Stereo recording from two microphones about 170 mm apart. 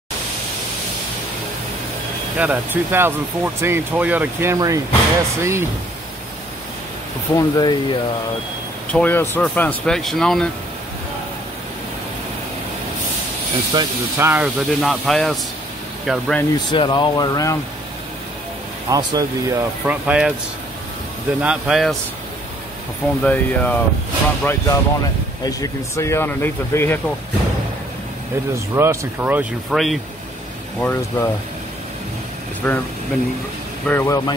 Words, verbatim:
Got a two thousand fourteen Toyota Camry S E. Performed a uh, Toyota certified inspection on it. Inspected the tires, they did not pass. Got a brand new set all the way around. Also the uh, front pads did not pass. Performed a uh, front brake job on it. As you can see underneath the vehicle, it is rust and corrosion free, whereas the it's very, been very well maintained.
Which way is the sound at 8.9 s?
10° left (ahead or behind).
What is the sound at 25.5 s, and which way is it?
Speech, 20° left (ahead or behind).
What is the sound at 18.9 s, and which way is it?
Speech, 20° right (ahead or behind).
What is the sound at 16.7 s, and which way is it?
Speech, 30° left (ahead or behind).